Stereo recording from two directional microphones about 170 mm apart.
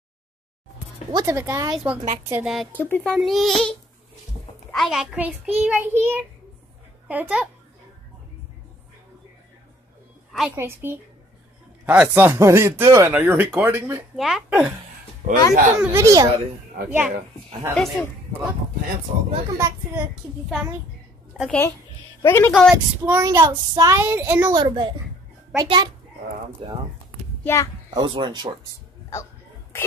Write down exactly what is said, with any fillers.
What's up, guys? Welcome back to the Cupid family. I got Crispy right here. Say what's up. Hi, Crispy. Hi, son. What are you doing? Are you recording me? Yeah. I'm from the video. Everybody? Okay. Yeah. I had to put on my pants all the Welcome way back to the Cupid family. Okay. We're gonna go exploring outside in a little bit. Right, Dad? Uh, I'm down. Yeah. I was wearing shorts.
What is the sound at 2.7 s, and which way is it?
Speech, 10° left (ahead or behind).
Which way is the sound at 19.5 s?
15° right (ahead or behind).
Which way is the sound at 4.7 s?
Centre (ahead or behind).